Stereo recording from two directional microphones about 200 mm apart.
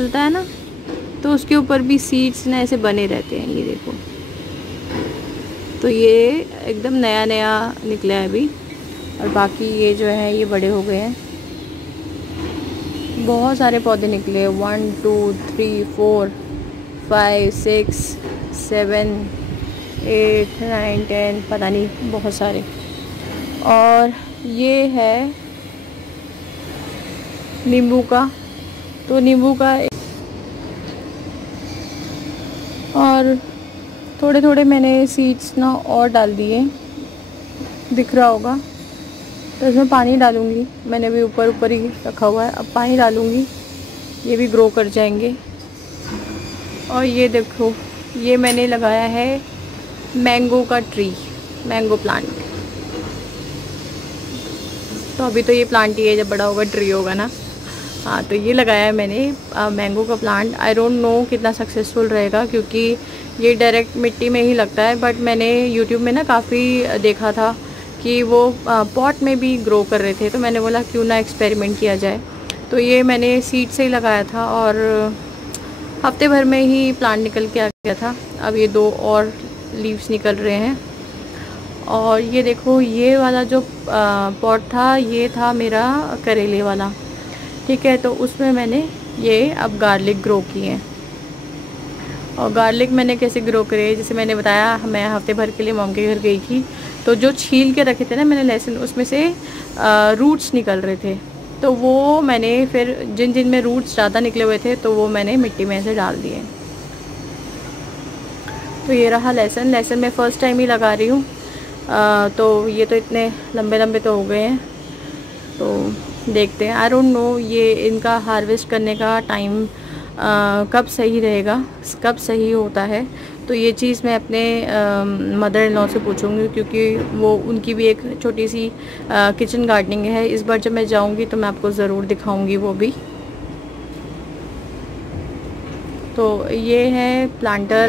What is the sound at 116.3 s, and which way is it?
Speech, 5° right (ahead or behind).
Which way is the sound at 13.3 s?
15° left (ahead or behind).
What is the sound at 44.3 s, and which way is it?
Speech, 15° left (ahead or behind).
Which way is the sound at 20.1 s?
10° left (ahead or behind).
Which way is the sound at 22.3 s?
25° left (ahead or behind).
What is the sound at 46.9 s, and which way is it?
A woman's voice, 5° right (ahead or behind).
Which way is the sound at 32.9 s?
25° left (ahead or behind).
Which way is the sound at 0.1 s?
5° left (ahead or behind).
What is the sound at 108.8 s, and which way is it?
Speech, 5° right (ahead or behind).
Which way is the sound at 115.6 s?
10° right (ahead or behind).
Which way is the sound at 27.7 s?
15° left (ahead or behind).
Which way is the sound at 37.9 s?
15° left (ahead or behind).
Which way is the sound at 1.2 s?
Centre (ahead or behind).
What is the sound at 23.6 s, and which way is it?
Speech, 35° left (ahead or behind).